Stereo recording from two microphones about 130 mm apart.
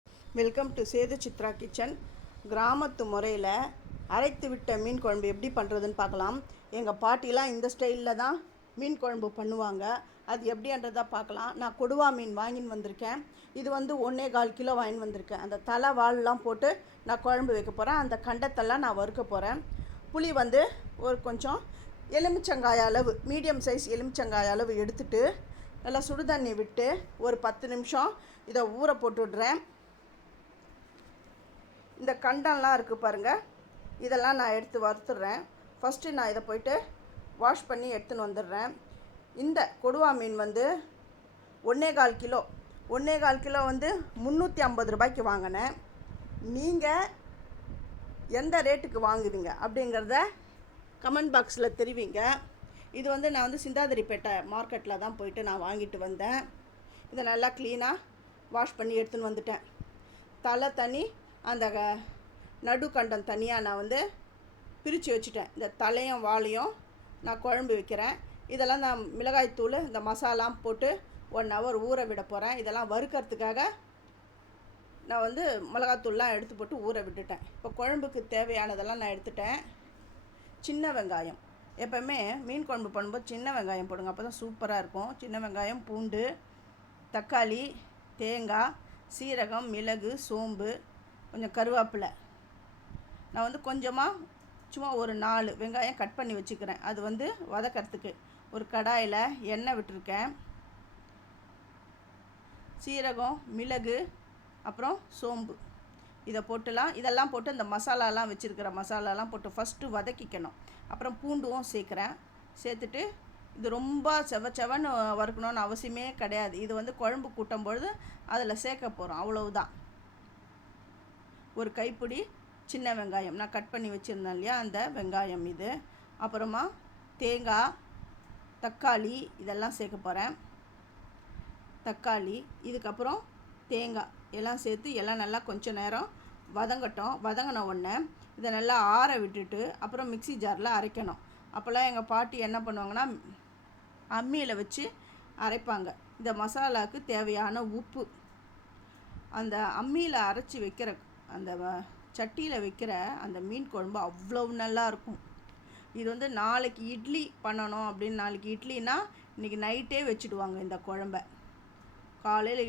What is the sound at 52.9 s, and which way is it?
A woman's voice, 40° left (ahead or behind).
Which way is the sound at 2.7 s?
25° left (ahead or behind).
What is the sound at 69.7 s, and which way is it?
Speech, 35° left (ahead or behind).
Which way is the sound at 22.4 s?
35° left (ahead or behind).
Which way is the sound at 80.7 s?
30° left (ahead or behind).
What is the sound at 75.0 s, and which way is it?
Speech, 25° left (ahead or behind).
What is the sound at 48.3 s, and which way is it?
A woman's voice, 15° left (ahead or behind).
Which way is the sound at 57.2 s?
30° left (ahead or behind).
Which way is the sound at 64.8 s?
30° left (ahead or behind).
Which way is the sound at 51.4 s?
25° left (ahead or behind).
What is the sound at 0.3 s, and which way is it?
A woman's voice, 50° left (ahead or behind).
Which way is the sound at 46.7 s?
20° left (ahead or behind).